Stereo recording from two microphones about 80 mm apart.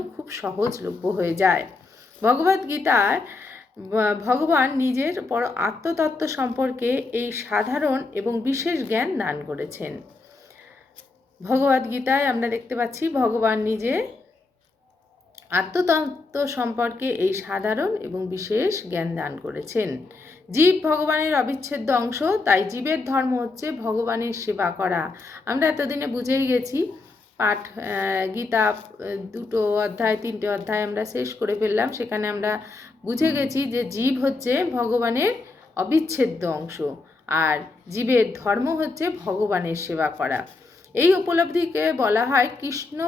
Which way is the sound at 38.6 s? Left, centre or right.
Right.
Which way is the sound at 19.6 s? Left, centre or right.
Right.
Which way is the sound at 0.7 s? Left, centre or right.
Right.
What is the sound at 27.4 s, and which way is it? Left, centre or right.
A woman's voice, right.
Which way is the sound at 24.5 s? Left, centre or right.
Right.